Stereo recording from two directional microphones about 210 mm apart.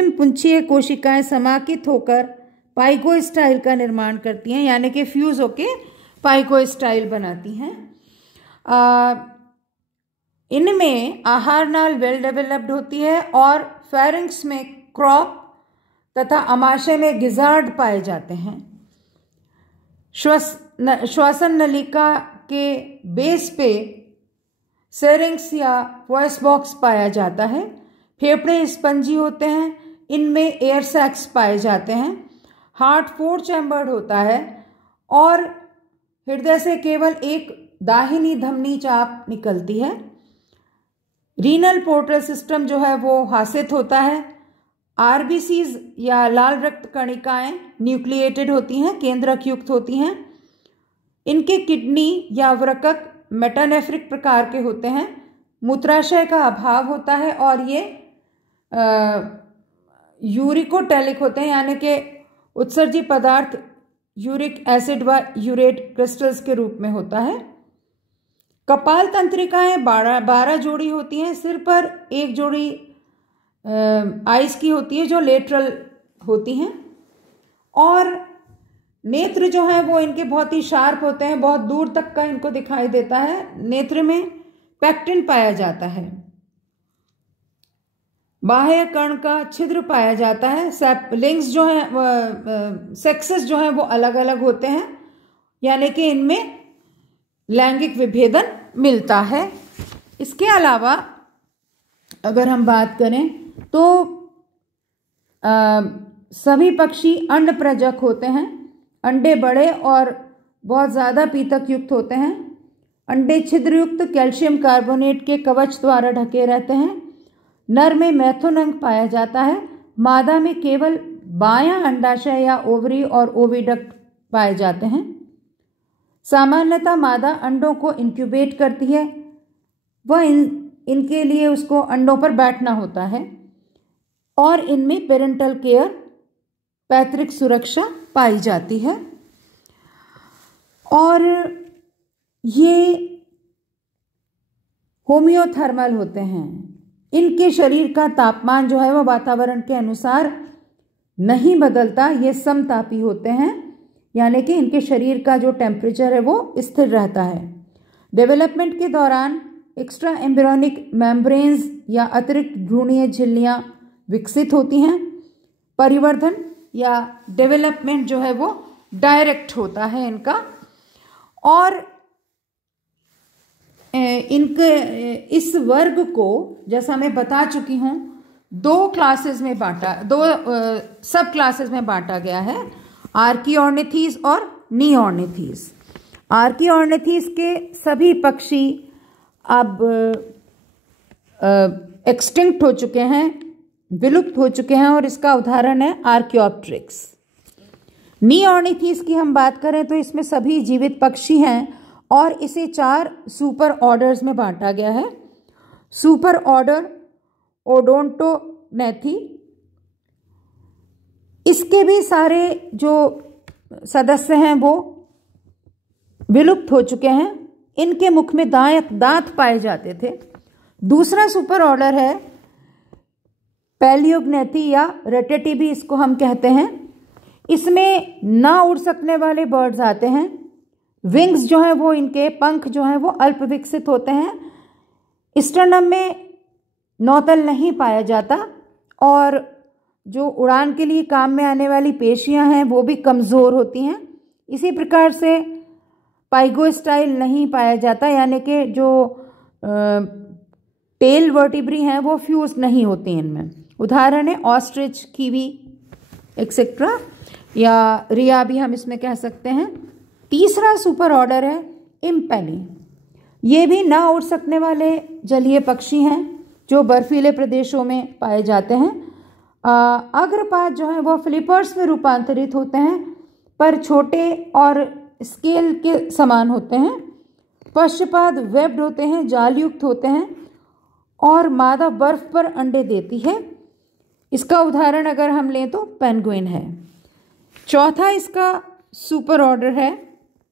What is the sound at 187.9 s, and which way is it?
A woman's voice, 10° right (ahead or behind).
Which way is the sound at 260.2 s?
20° right (ahead or behind).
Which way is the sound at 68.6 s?
30° right (ahead or behind).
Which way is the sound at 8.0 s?
25° right (ahead or behind).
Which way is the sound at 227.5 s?
5° left (ahead or behind).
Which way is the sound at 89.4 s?
30° right (ahead or behind).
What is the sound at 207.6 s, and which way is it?
A woman's voice, 20° right (ahead or behind).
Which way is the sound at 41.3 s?
30° right (ahead or behind).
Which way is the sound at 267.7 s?
20° right (ahead or behind).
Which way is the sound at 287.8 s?
25° right (ahead or behind).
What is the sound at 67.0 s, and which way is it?
A woman's voice, 30° right (ahead or behind).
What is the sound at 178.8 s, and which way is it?
A woman's voice, 20° right (ahead or behind).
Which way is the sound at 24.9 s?
25° right (ahead or behind).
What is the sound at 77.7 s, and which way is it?
A woman's voice, 35° right (ahead or behind).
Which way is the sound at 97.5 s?
30° right (ahead or behind).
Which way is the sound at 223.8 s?
15° right (ahead or behind).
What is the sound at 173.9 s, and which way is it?
A woman's voice, 25° right (ahead or behind).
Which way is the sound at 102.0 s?
25° right (ahead or behind).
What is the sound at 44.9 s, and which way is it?
A woman's voice, 30° right (ahead or behind).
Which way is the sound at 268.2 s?
25° right (ahead or behind).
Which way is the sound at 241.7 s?
10° right (ahead or behind).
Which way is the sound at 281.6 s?
20° right (ahead or behind).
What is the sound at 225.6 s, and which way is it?
A woman's voice, 10° right (ahead or behind).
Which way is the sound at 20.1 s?
25° right (ahead or behind).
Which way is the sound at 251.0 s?
5° left (ahead or behind).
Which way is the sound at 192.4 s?
15° right (ahead or behind).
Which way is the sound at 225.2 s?
5° left (ahead or behind).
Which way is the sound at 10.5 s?
25° right (ahead or behind).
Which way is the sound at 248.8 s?
10° right (ahead or behind).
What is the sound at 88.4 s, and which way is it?
A woman's voice, 35° right (ahead or behind).